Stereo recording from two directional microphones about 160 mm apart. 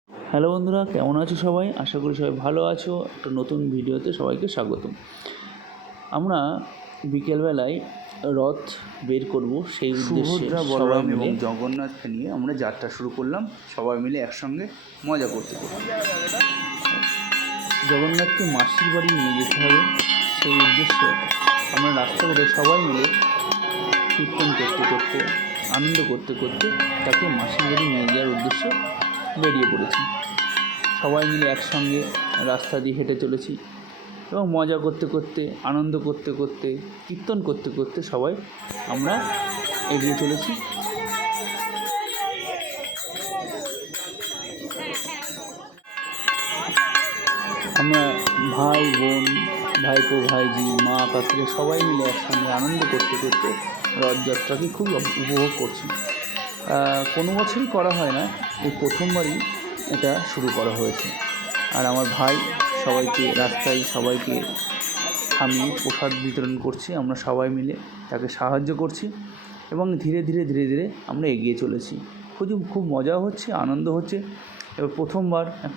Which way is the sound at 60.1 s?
20° right (ahead or behind).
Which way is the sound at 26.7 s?
85° left.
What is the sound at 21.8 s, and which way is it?
Speech, 25° right (ahead or behind).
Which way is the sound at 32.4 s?
30° right (ahead or behind).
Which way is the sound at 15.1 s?
5° right (ahead or behind).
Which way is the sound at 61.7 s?
20° right (ahead or behind).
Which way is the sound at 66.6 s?
20° right (ahead or behind).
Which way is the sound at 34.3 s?
25° right (ahead or behind).